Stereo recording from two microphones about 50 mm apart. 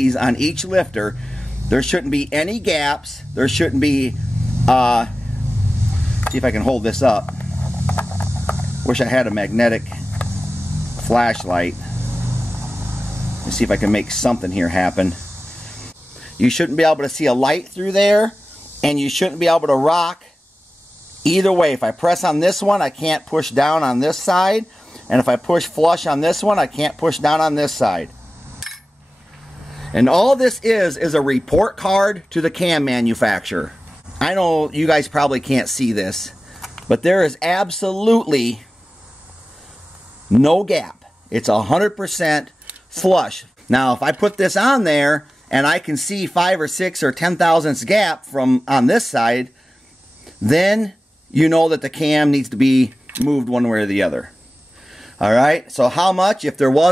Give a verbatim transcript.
on each lifter. There shouldn't be any gaps. There shouldn't be, uh, see if I can hold this up. Wish I had a magnetic flashlight. Let's see if I can make something here happen. You shouldn't be able to see a light through there, and you shouldn't be able to rock either way. If I press on this one, I can't push down on this side, and if I push flush on this one, I can't push down on this side. And all this is is a report card to the cam manufacturer. I know you guys probably can't see this, but there is absolutely no gap. It's one hundred percent flush. Now, if I put this on there and I can see five or six or ten thousandths gap from on this side, then you know that the cam needs to be moved one way or the other. All right, so how much? If there was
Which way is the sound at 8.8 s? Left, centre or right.
Centre.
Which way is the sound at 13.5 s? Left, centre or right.
Centre.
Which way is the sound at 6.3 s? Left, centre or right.
Centre.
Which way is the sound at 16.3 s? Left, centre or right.
Centre.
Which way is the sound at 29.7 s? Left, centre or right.
Centre.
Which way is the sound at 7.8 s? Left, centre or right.
Left.